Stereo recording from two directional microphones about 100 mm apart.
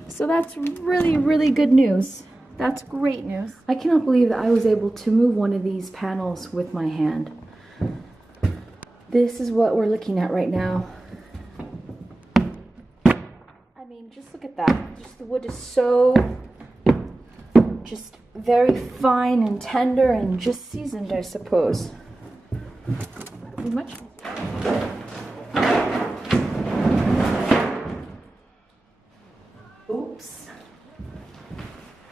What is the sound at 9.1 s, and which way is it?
A woman's voice, 5° left (ahead or behind).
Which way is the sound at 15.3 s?
5° left (ahead or behind).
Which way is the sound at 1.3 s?
Centre (ahead or behind).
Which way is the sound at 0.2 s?
15° left (ahead or behind).